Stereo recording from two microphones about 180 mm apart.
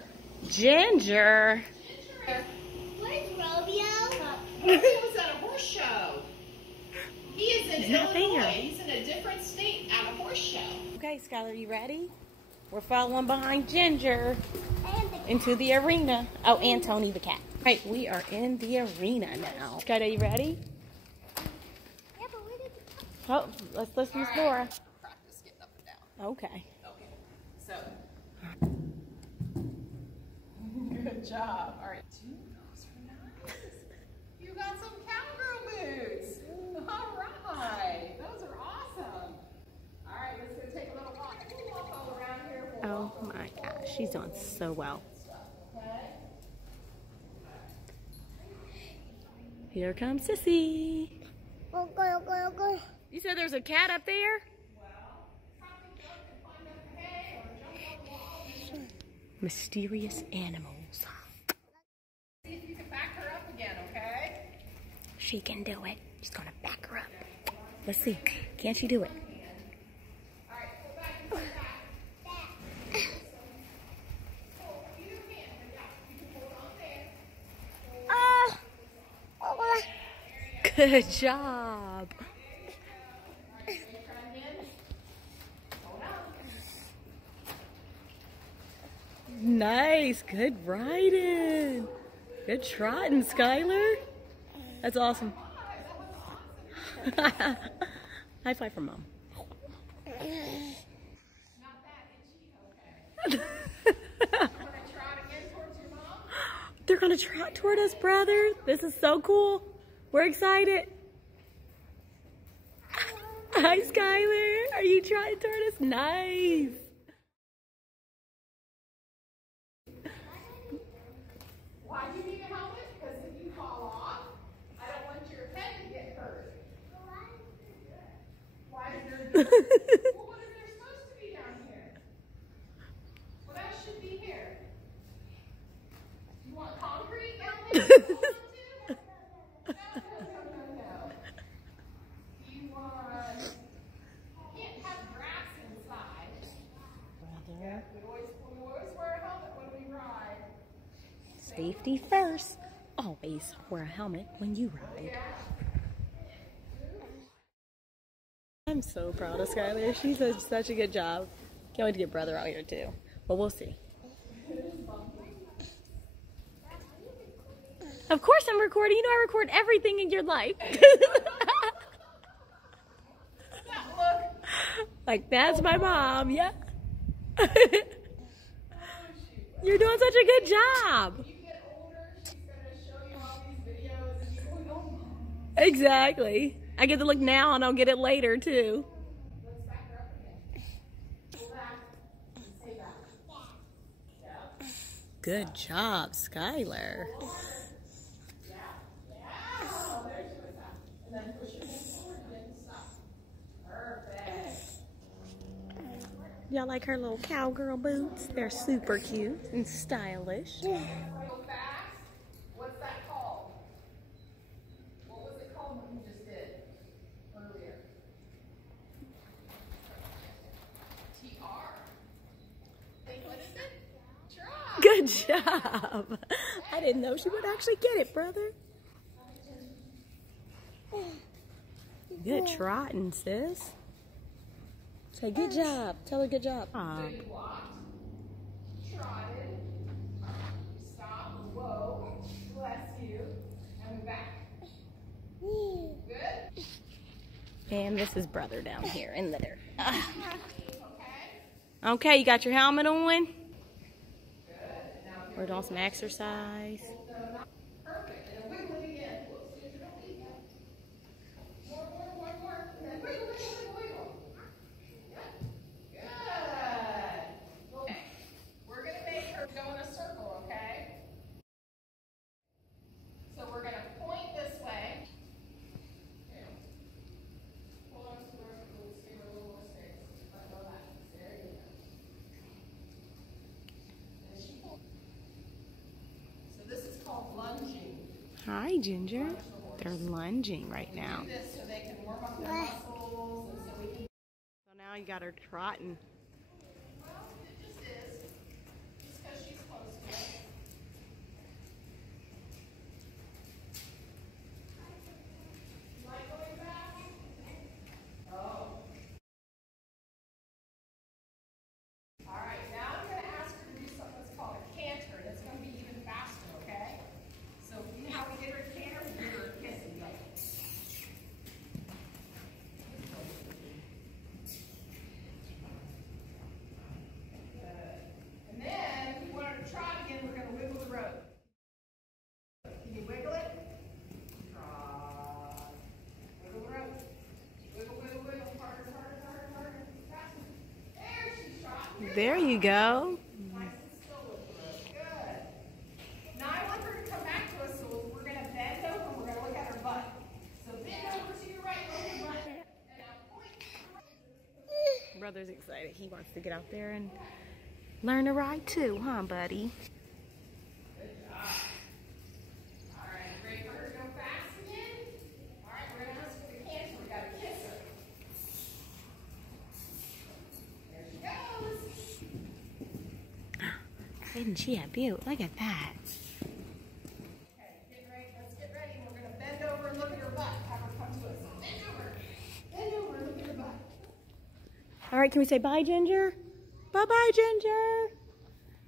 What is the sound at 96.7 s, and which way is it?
Speech, centre (ahead or behind).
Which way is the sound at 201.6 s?
10° right (ahead or behind).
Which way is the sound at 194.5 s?
10° right (ahead or behind).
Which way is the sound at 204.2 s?
10° right (ahead or behind).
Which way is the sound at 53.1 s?
5° right (ahead or behind).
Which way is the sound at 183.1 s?
20° right (ahead or behind).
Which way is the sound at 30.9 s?
15° right (ahead or behind).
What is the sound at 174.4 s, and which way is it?
A woman's voice, 10° right (ahead or behind).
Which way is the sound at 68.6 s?
10° right (ahead or behind).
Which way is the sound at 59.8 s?
20° right (ahead or behind).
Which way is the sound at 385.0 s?
15° left (ahead or behind).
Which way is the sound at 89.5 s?
Centre (ahead or behind).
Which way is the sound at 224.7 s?
10° left (ahead or behind).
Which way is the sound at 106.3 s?
10° right (ahead or behind).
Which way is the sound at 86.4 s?
15° right (ahead or behind).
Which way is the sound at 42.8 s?
5° right (ahead or behind).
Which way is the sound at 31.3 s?
Centre (ahead or behind).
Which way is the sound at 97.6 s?
Centre (ahead or behind).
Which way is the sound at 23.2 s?
5° right (ahead or behind).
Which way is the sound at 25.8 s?
10° right (ahead or behind).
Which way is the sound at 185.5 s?
10° right (ahead or behind).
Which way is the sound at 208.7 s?
10° right (ahead or behind).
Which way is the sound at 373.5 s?
5° right (ahead or behind).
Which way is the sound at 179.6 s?
10° right (ahead or behind).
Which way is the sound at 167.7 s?
20° right (ahead or behind).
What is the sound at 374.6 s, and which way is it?
Speech, 5° right (ahead or behind).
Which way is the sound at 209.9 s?
Centre (ahead or behind).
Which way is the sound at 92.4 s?
Centre (ahead or behind).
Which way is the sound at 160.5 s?
5° right (ahead or behind).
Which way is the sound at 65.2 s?
10° right (ahead or behind).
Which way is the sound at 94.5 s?
15° right (ahead or behind).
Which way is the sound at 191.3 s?
10° right (ahead or behind).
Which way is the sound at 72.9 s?
25° right (ahead or behind).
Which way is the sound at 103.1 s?
5° right (ahead or behind).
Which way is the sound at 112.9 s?
10° right (ahead or behind).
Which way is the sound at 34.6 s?
10° right (ahead or behind).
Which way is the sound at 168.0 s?
5° right (ahead or behind).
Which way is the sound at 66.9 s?
10° right (ahead or behind).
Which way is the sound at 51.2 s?
25° right (ahead or behind).